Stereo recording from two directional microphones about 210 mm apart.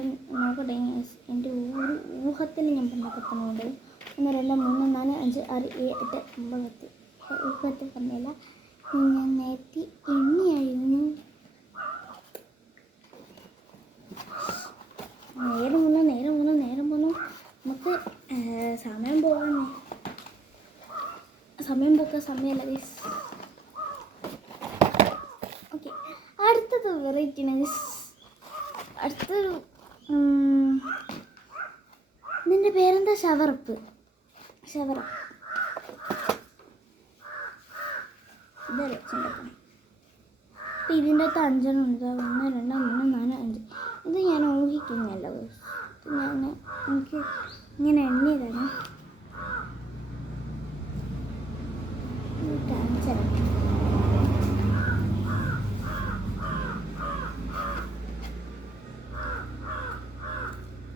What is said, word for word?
നോക്കട്ടെ, എൻ്റെ ഒരു ഊഹത്തിൽ ഞാൻ പറഞ്ഞ പത്തെണ്ണമുണ്ട്. ഒന്ന് രണ്ട് മൂന്ന് നാല് അഞ്ച് ആറ് ഏഴ് എട്ട് ഒമ്പത് പത്ത്. ഊഹത്തിൽ പറഞ്ഞില്ല, ഞാൻ നേരത്തെ എണ്ണിയായിരുന്നു. നേരം പോന്നു നേരം പോന്നു നേരം പോന്നു നമുക്ക് സമയം പോകാനേ. സമയം പോക്കാൻ സമയമല്ല ഗൈസ്. ഓക്കെ, അടുത്തത് വെറൈറ്റിയാണ് ഗൈസ്. അടുത്തൊരു നിൻ്റെ പേരെന്താ? ഷവറപ്പ്. ഷവറപ്പ് ഇതല്ലേ ചിന്തക്കണം. അപ്പം ഇതിൻ്റെ അകത്ത് അഞ്ചെണ്ണം ഉണ്ട്. ഒന്ന് രണ്ട് മൂന്ന് നാല് അഞ്ച്. ഇത് ഞാൻ ഊഹിക്കുന്നതല്ല ഗൈസ്. ഇത് ഞാൻ എനിക്ക് ഇങ്ങനെ എണ്ണിയതാണ്. കാണിച്ചത്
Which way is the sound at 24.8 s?
30° right (ahead or behind).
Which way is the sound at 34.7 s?
20° left (ahead or behind).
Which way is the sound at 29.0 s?
20° left (ahead or behind).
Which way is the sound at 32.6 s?
25° left (ahead or behind).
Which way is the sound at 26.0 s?
20° left (ahead or behind).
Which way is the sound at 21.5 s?
25° left (ahead or behind).